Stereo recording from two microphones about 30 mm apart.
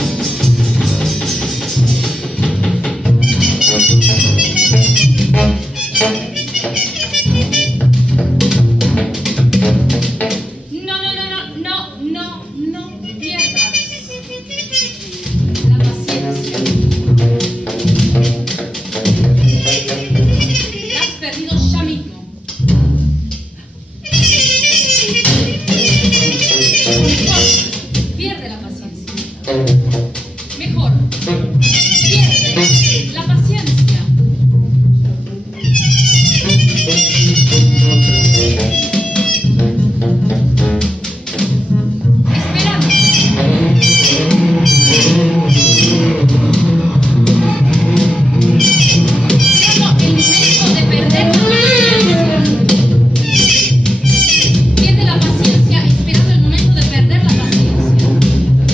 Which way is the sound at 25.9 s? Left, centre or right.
Centre.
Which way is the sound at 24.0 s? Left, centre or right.
Centre.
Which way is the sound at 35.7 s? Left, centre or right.
Centre.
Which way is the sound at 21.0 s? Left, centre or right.
Centre.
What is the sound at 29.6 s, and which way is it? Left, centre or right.
Music, left.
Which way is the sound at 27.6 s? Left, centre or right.
Left.